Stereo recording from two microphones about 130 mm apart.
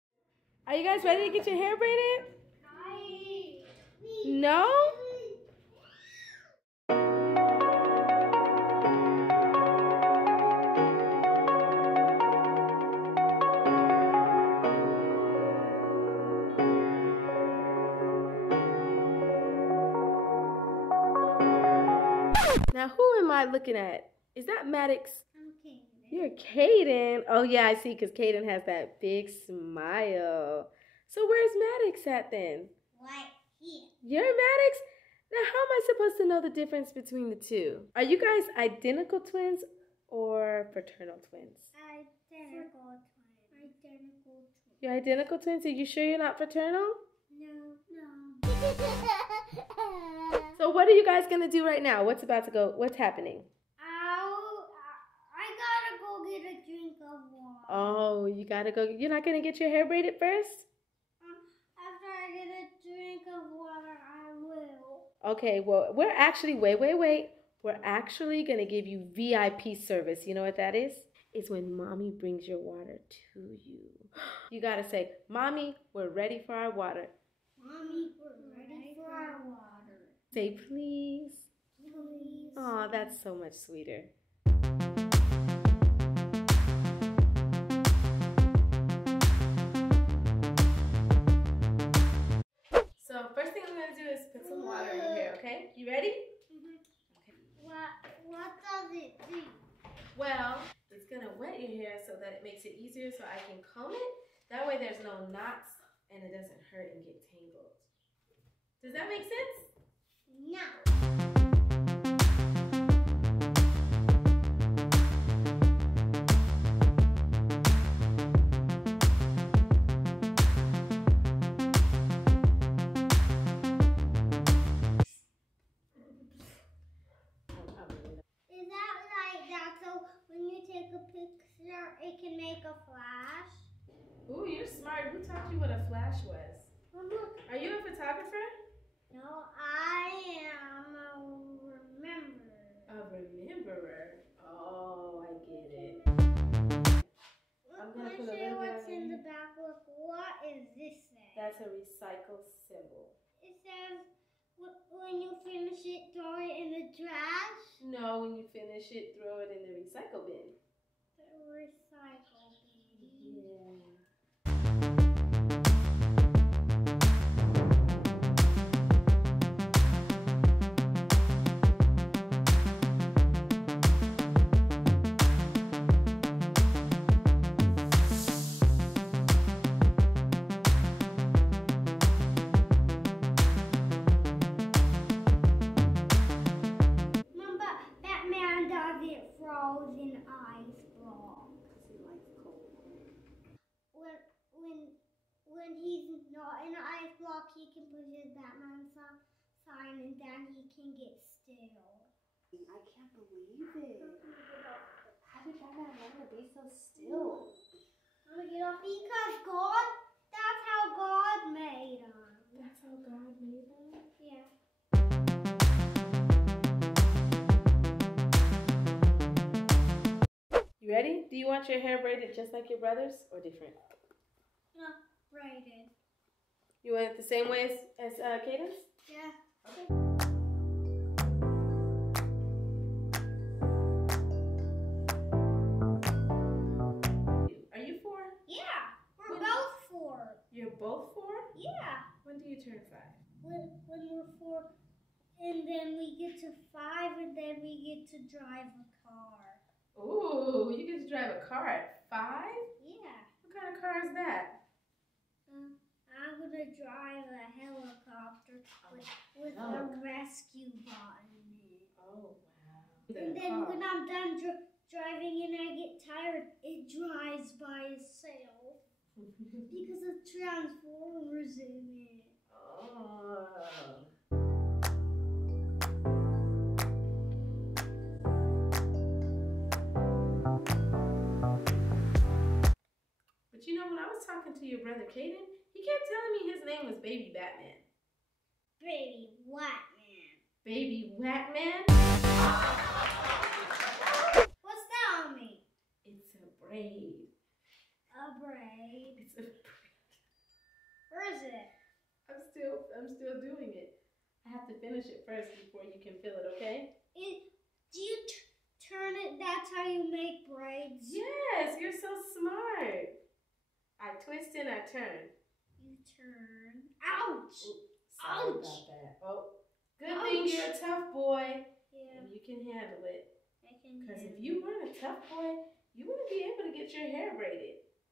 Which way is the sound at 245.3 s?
Centre (ahead or behind).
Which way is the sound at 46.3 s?
10° left (ahead or behind).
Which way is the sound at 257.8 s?
Centre (ahead or behind).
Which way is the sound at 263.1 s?
Centre (ahead or behind).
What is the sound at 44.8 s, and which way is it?
A woman's voice, 10° right (ahead or behind).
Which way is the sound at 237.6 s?
Centre (ahead or behind).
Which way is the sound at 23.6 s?
15° right (ahead or behind).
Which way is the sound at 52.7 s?
20° right (ahead or behind).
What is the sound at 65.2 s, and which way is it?
Speech, 15° right (ahead or behind).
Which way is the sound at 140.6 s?
Centre (ahead or behind).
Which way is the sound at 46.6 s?
10° right (ahead or behind).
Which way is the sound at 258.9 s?
Centre (ahead or behind).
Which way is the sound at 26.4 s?
15° right (ahead or behind).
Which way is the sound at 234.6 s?
Centre (ahead or behind).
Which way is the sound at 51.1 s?
15° right (ahead or behind).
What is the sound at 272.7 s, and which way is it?
A woman's voice, centre (ahead or behind).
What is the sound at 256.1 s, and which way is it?
A woman's voice, centre (ahead or behind).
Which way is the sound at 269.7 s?
Centre (ahead or behind).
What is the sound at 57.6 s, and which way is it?
Speech, 10° right (ahead or behind).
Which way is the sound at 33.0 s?
Centre (ahead or behind).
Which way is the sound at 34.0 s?
15° right (ahead or behind).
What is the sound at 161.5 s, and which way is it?
A woman's voice, centre (ahead or behind).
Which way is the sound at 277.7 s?
Centre (ahead or behind).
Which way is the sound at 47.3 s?
Centre (ahead or behind).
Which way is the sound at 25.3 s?
Centre (ahead or behind).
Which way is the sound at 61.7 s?
Centre (ahead or behind).